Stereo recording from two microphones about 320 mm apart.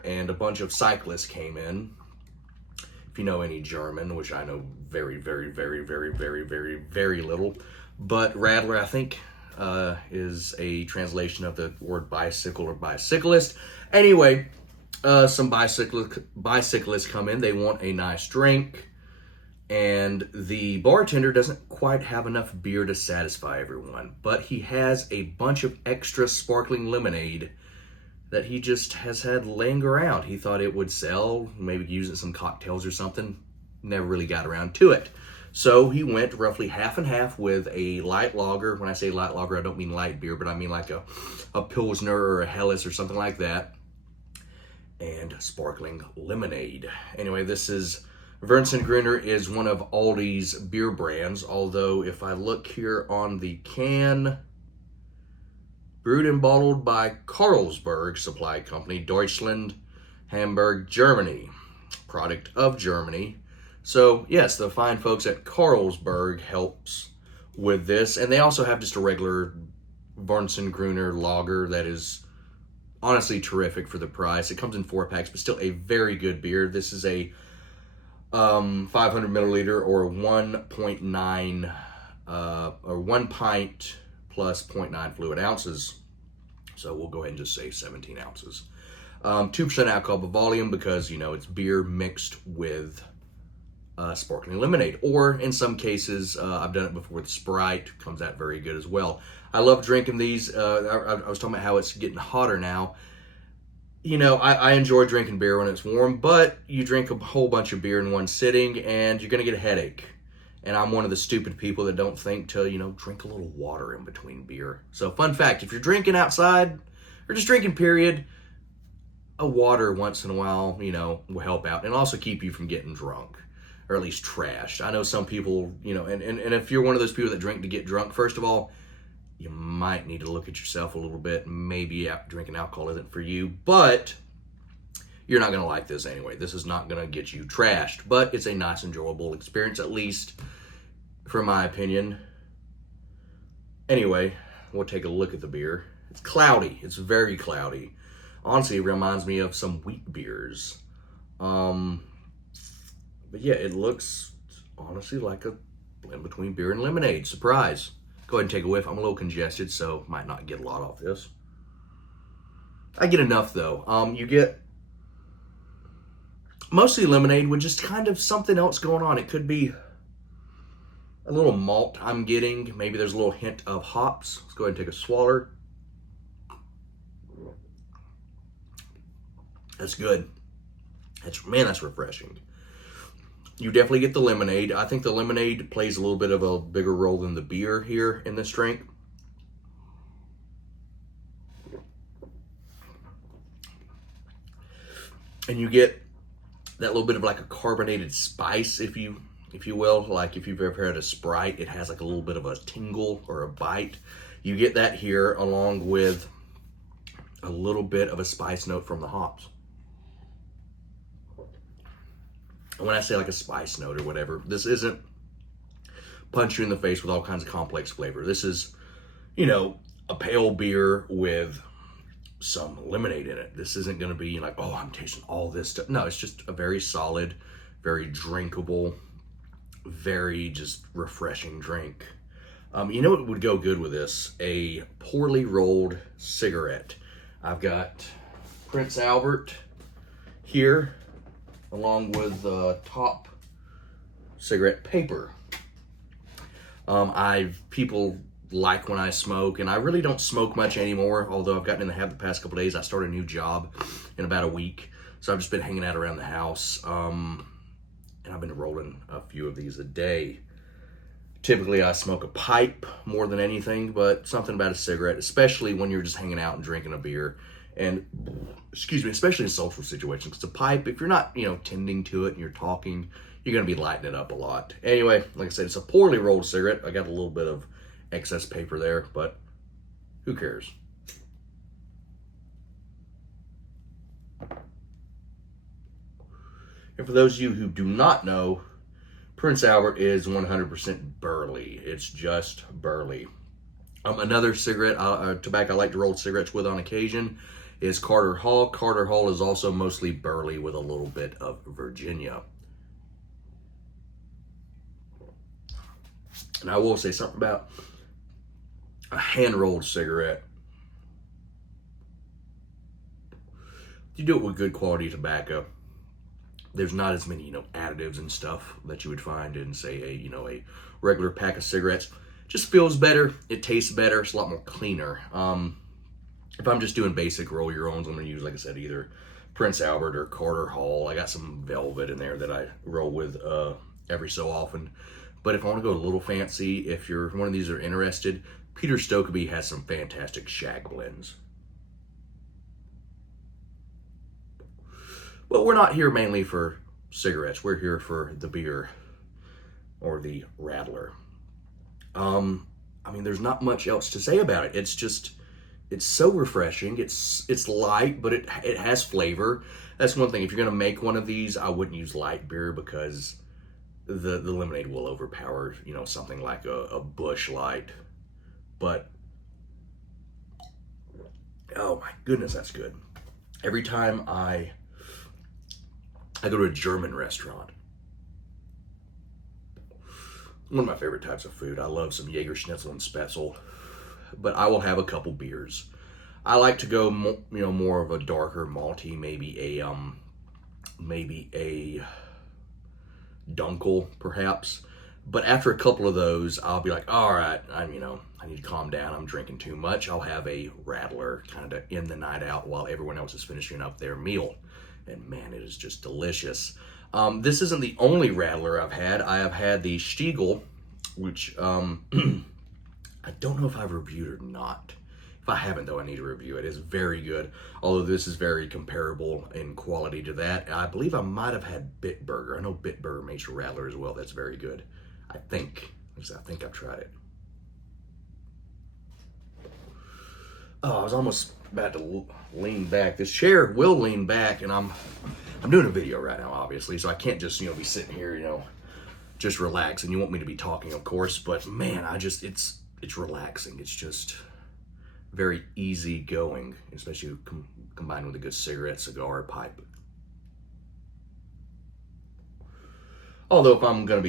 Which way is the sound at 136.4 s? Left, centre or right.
Centre.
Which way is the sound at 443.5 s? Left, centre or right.
Centre.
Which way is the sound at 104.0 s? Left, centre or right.
Centre.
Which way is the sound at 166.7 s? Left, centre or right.
Centre.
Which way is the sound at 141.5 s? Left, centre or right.
Centre.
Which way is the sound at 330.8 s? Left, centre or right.
Centre.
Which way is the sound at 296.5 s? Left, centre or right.
Centre.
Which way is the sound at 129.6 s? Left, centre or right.
Centre.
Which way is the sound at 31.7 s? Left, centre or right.
Centre.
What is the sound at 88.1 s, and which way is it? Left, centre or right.
Speech, left.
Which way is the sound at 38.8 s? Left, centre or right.
Centre.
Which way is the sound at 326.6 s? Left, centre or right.
Centre.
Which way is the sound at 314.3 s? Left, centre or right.
Centre.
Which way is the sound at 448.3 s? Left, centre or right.
Centre.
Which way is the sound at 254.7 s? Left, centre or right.
Left.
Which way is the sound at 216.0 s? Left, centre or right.
Centre.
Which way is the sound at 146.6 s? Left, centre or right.
Centre.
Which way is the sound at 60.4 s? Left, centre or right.
Centre.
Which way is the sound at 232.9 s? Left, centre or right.
Centre.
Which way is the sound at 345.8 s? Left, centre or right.
Centre.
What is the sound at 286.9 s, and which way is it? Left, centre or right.
Speech, centre.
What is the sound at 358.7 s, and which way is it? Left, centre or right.
Speech, centre.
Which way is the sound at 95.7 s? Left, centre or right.
Centre.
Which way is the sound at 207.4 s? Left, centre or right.
Centre.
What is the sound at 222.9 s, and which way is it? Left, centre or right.
Speech, centre.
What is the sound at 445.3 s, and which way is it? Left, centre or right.
Speech, centre.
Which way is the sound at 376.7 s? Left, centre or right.
Centre.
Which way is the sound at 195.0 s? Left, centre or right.
Centre.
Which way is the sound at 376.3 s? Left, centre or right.
Centre.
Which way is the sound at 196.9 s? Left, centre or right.
Centre.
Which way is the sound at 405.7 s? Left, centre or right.
Centre.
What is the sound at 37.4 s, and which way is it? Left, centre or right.
Speech, centre.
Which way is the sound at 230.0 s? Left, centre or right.
Centre.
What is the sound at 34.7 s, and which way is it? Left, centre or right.
Speech, centre.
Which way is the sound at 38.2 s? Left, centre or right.
Left.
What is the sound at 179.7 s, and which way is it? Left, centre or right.
Speech, centre.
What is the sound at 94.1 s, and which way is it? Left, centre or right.
Speech, centre.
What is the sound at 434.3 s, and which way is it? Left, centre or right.
Speech, left.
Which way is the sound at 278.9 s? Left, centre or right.
Centre.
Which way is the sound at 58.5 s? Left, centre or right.
Centre.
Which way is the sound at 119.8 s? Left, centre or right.
Centre.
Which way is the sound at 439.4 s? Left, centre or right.
Centre.